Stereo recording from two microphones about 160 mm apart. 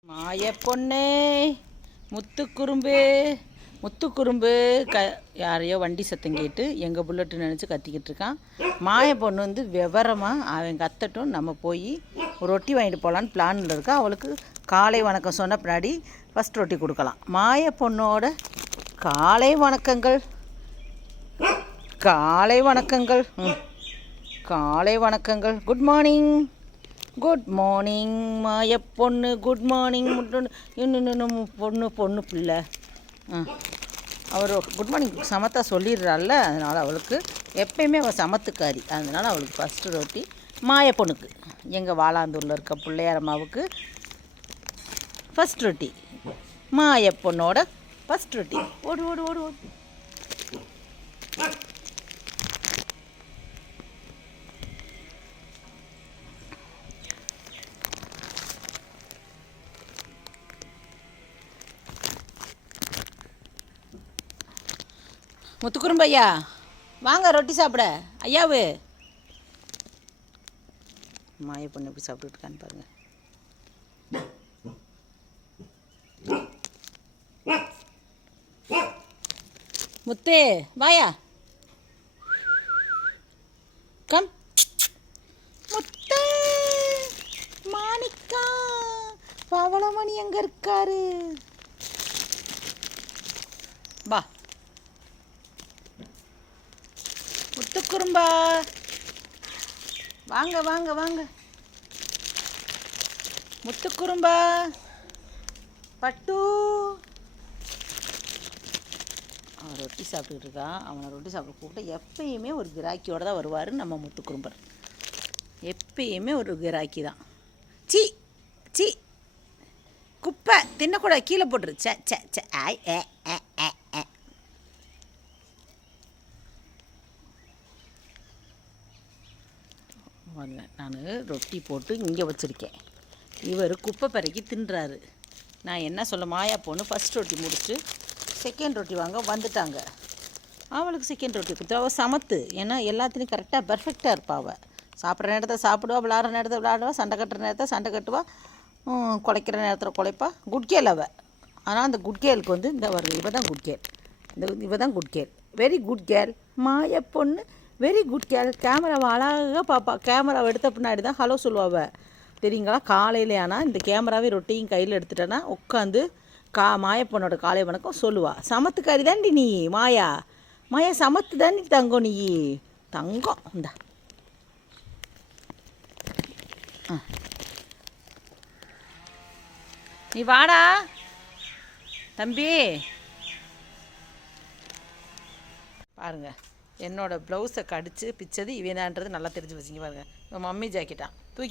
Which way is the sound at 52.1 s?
90° left.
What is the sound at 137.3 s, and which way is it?
Speech, 40° left (ahead or behind).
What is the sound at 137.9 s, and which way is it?
Crumpling, 40° left (ahead or behind).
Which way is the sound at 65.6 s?
10° right (ahead or behind).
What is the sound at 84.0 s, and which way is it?
Rodents, 30° right (ahead or behind).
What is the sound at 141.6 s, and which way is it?
A woman's voice, 15° right (ahead or behind).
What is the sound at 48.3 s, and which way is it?
Speech, 10° left (ahead or behind).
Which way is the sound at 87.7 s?
15° right (ahead or behind).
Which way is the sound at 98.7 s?
65° left (ahead or behind).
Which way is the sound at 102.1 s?
55° left (ahead or behind).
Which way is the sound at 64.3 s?
85° left.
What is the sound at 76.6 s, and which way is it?
Chop, 75° left (ahead or behind).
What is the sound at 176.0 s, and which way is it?
Crumpling, 90° left.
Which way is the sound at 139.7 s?
35° left (ahead or behind).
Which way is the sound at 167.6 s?
10° left (ahead or behind).